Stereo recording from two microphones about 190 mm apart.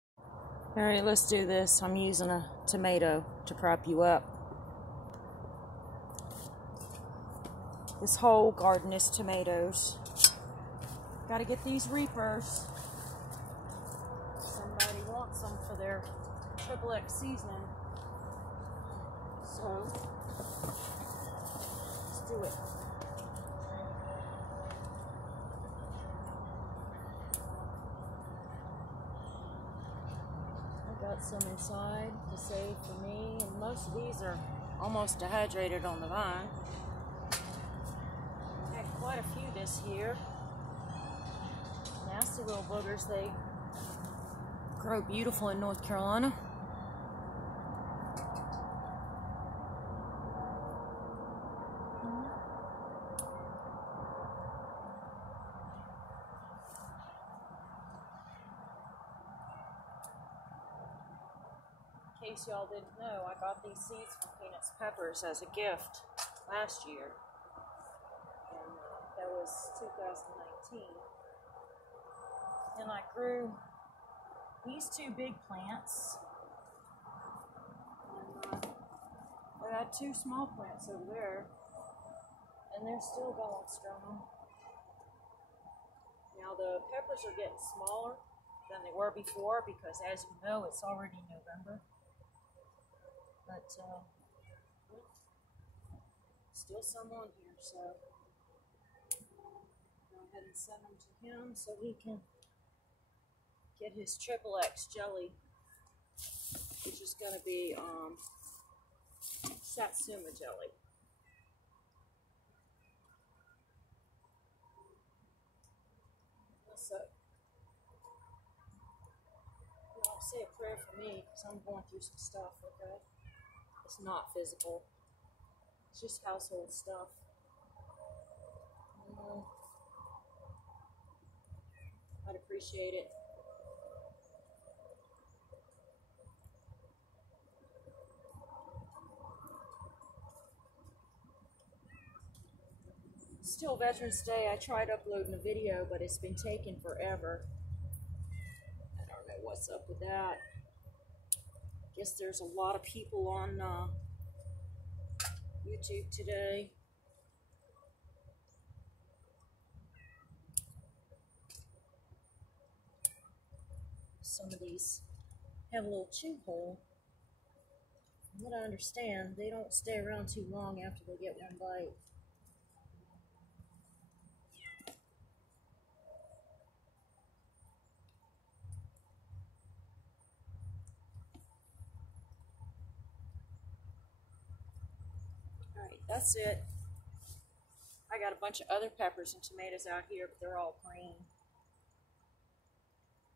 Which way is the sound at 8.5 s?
25° left (ahead or behind).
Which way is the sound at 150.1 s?
15° left (ahead or behind).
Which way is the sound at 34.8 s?
Centre (ahead or behind).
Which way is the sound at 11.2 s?
20° left (ahead or behind).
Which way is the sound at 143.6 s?
15° left (ahead or behind).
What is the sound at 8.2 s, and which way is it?
A woman's voice, 10° left (ahead or behind).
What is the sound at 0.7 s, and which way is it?
A woman's voice, 15° left (ahead or behind).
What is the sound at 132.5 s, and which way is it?
Speech, 20° left (ahead or behind).